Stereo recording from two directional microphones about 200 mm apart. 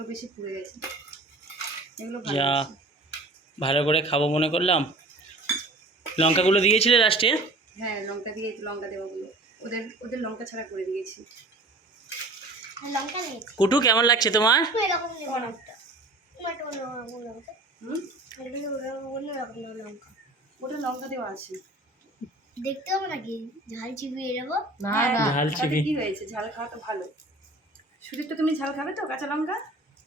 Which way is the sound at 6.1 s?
30° left (ahead or behind).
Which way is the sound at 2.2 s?
25° left (ahead or behind).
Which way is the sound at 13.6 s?
20° left (ahead or behind).